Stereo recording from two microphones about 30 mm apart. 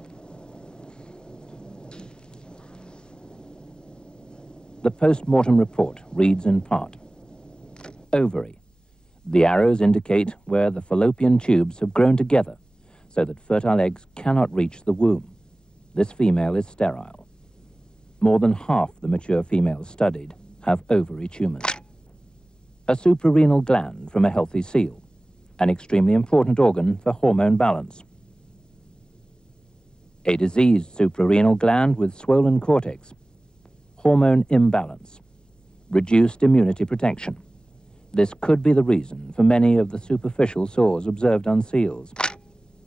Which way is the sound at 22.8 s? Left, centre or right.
Left.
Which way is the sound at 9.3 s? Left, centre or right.
Left.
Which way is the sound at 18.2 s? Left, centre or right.
Left.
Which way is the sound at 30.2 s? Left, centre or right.
Left.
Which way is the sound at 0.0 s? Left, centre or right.
Left.